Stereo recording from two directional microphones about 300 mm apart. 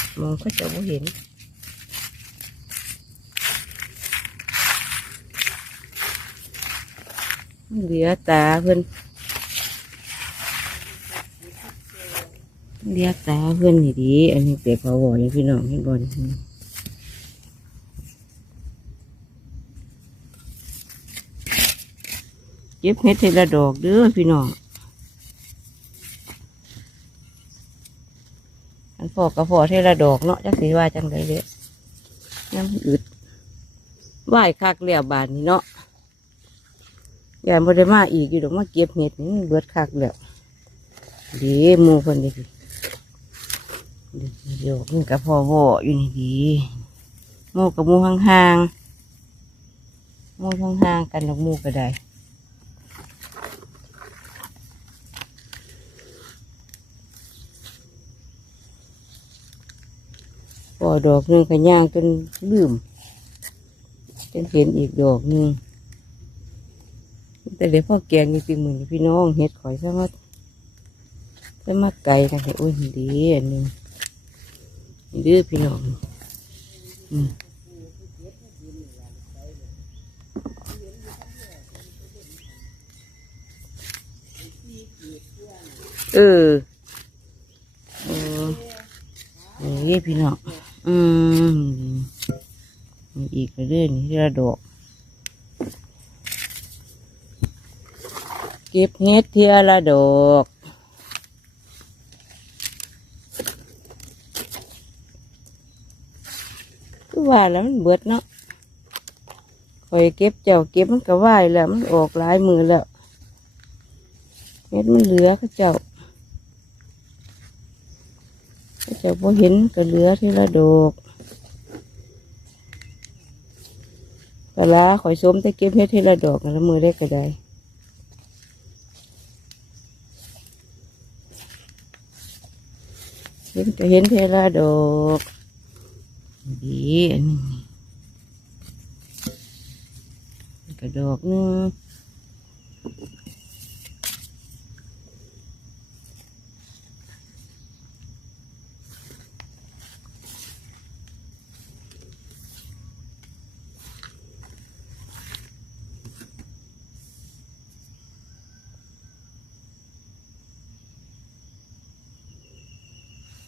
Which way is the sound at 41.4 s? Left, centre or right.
Centre.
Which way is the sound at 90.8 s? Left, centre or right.
Centre.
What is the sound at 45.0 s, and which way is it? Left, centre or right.
Speech, centre.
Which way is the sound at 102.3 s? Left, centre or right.
Right.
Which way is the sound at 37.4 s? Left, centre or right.
Centre.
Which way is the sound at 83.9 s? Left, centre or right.
Right.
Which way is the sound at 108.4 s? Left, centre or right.
Right.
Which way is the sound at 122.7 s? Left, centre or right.
Right.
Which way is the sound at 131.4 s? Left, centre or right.
Right.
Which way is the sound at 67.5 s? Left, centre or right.
Left.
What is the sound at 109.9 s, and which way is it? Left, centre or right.
Speech, centre.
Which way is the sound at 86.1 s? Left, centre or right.
Centre.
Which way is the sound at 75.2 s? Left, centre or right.
Centre.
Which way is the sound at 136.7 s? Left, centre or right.
Centre.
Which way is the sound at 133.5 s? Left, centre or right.
Centre.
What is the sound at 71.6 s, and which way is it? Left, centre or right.
Speech, centre.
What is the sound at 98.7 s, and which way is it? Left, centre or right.
Speech, centre.